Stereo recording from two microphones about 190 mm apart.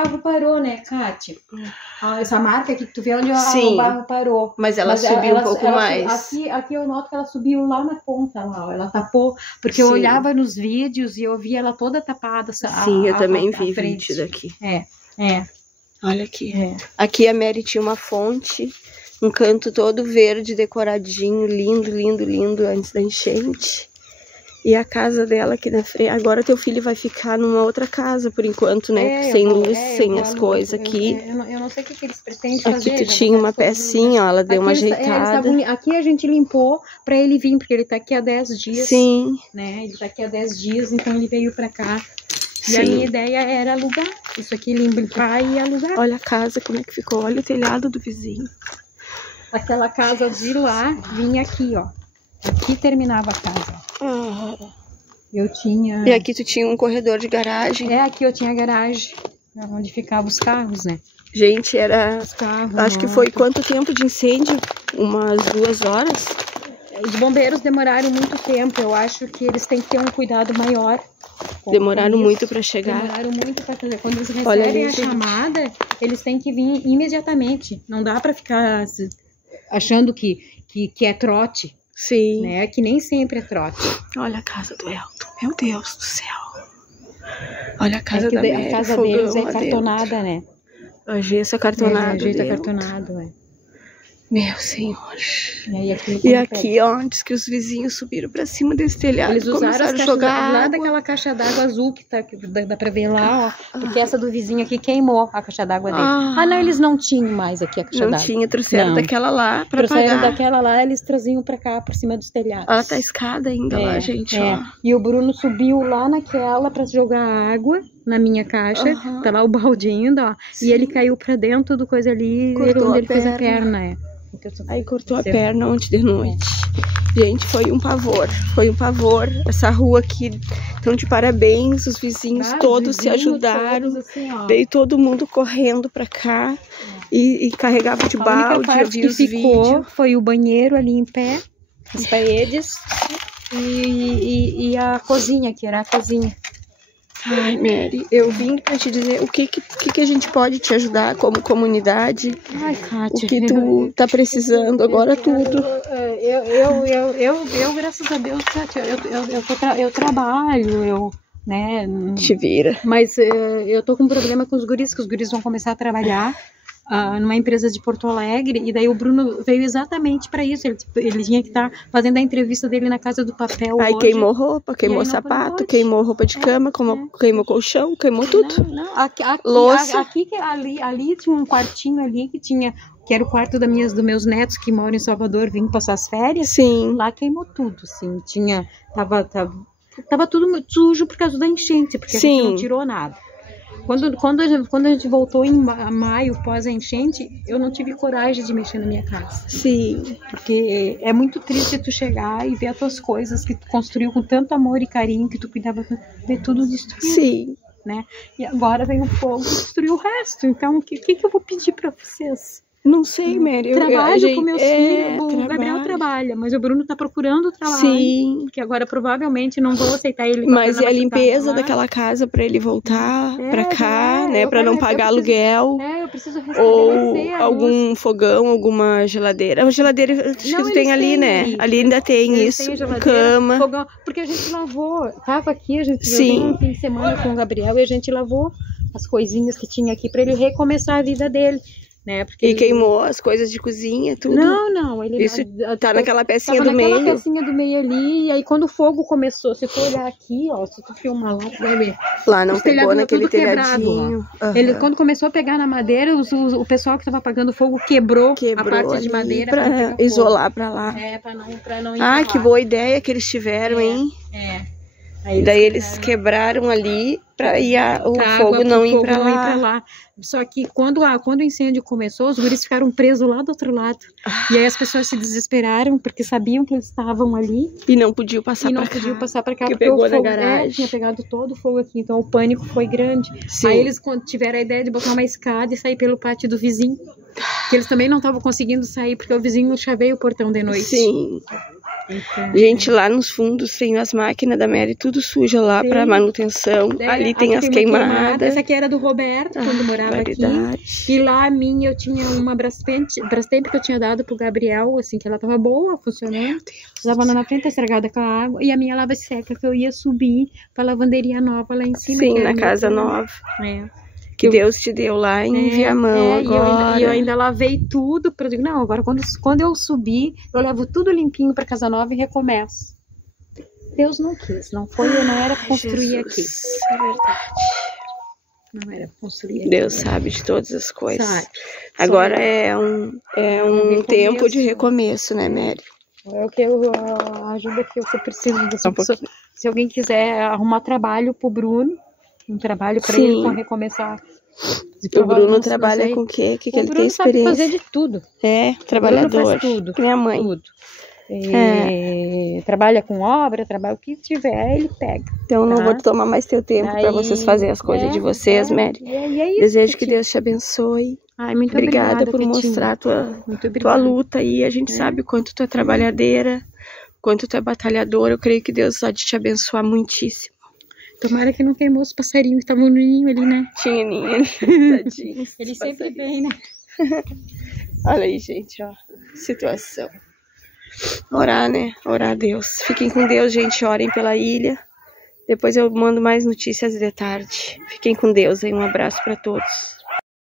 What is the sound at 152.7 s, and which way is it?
Speech, centre (ahead or behind).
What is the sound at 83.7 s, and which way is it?
Speech, 5° left (ahead or behind).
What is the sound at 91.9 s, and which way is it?
A woman's voice, 15° left (ahead or behind).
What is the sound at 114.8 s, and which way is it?
Speech, 30° right (ahead or behind).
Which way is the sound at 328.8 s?
65° right (ahead or behind).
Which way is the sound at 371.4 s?
65° right (ahead or behind).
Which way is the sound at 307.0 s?
40° right (ahead or behind).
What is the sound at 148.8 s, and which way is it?
Speech, 25° left (ahead or behind).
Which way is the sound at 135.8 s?
25° left (ahead or behind).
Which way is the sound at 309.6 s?
40° right (ahead or behind).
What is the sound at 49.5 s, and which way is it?
Speech, 50° left (ahead or behind).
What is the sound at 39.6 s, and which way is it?
Speech, 50° left (ahead or behind).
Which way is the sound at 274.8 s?
55° right (ahead or behind).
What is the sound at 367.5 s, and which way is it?
Speech, centre (ahead or behind).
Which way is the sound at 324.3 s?
15° left (ahead or behind).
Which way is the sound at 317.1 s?
Centre (ahead or behind).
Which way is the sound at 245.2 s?
50° left (ahead or behind).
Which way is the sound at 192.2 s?
30° left (ahead or behind).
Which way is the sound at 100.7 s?
60° right (ahead or behind).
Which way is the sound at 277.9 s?
60° left (ahead or behind).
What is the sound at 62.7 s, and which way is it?
Speech, 15° left (ahead or behind).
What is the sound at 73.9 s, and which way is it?
Speech, 50° left (ahead or behind).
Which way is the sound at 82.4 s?
65° left (ahead or behind).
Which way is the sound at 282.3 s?
55° right (ahead or behind).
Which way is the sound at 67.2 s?
65° left (ahead or behind).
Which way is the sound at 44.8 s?
65° left (ahead or behind).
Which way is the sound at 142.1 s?
35° right (ahead or behind).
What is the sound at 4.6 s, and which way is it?
Speech, centre (ahead or behind).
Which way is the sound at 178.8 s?
20° right (ahead or behind).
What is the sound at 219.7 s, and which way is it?
A woman's voice, 25° left (ahead or behind).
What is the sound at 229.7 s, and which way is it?
A woman's voice, 45° left (ahead or behind).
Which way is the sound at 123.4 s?
55° right (ahead or behind).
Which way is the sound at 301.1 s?
60° right (ahead or behind).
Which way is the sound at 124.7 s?
20° left (ahead or behind).